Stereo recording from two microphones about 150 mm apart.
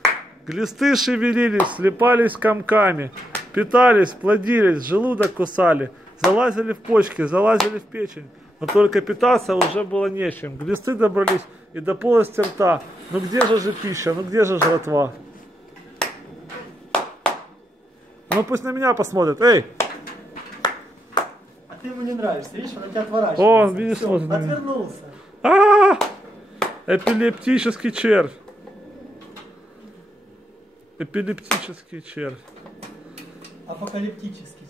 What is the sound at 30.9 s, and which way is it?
Speech, 10° right (ahead or behind).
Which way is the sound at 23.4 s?
15° right (ahead or behind).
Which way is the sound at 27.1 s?
5° right (ahead or behind).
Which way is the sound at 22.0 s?
25° right (ahead or behind).